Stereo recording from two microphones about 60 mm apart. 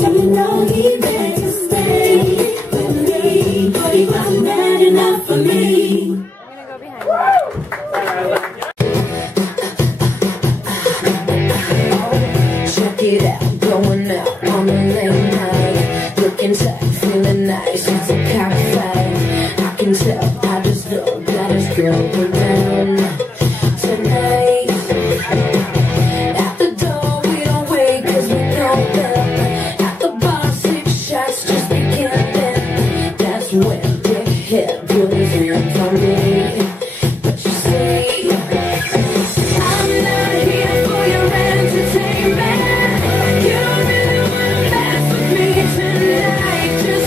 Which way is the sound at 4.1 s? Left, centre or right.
Left.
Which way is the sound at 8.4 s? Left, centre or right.
Left.